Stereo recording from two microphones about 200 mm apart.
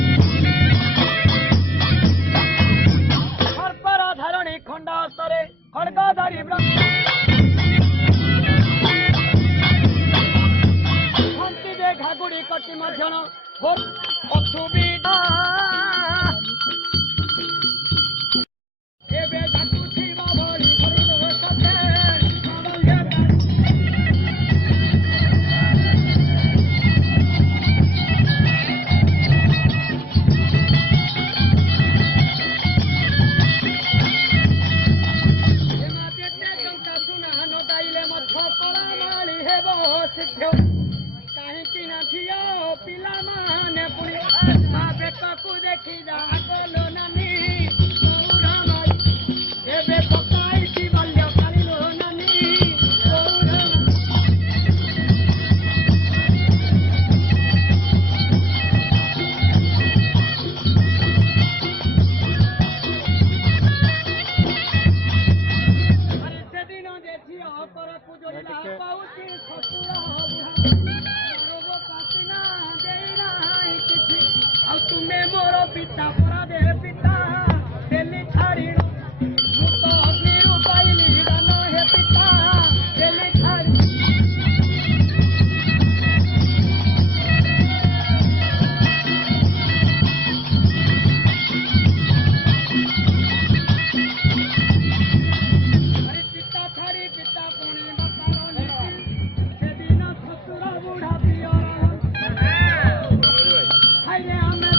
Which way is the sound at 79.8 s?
55° left (ahead or behind).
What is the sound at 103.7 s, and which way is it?
Alarm, 60° left (ahead or behind).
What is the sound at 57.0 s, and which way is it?
Music, 50° left (ahead or behind).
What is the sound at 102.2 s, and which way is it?
Music, 55° left (ahead or behind).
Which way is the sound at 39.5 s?
45° left (ahead or behind).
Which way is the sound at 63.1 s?
50° left (ahead or behind).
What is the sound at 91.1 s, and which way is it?
Bagpipes, 60° left (ahead or behind).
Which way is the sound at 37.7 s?
50° left (ahead or behind).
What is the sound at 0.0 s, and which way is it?
Music, 55° left (ahead or behind).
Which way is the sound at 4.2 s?
Centre (ahead or behind).